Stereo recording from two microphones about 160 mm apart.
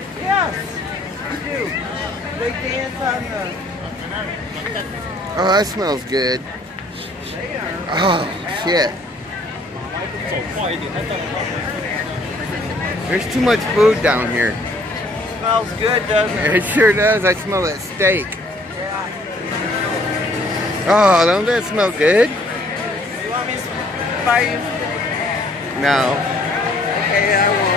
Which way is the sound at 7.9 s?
30° right (ahead or behind).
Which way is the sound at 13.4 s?
Centre (ahead or behind).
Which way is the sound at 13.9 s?
5° right (ahead or behind).